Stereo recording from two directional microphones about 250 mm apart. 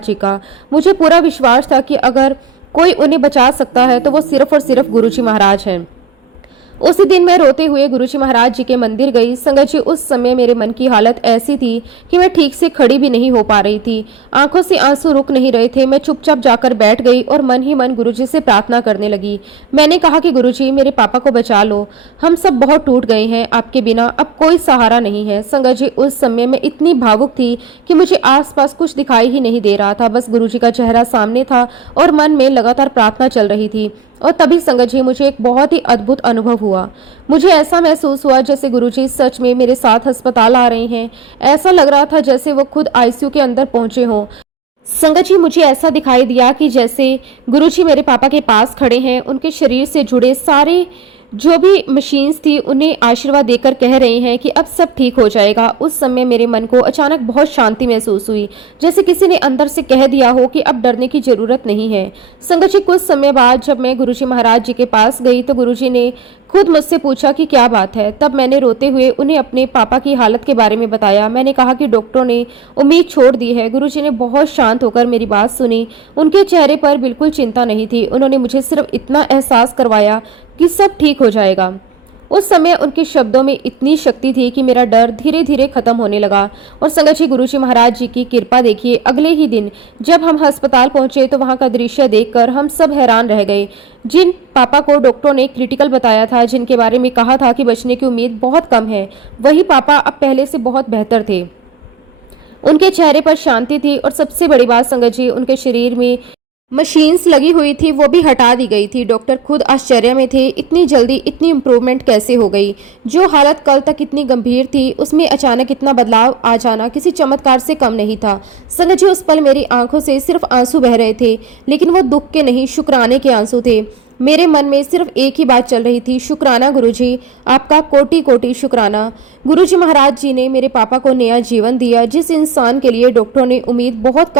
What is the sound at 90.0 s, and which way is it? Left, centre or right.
A woman's voice, right.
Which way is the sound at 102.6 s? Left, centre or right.
Centre.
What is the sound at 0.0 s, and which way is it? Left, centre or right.
A woman's voice, right.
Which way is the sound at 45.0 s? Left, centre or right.
Right.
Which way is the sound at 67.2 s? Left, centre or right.
Right.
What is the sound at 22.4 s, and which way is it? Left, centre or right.
A woman's voice, right.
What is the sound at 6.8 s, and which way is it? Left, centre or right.
A woman's voice, right.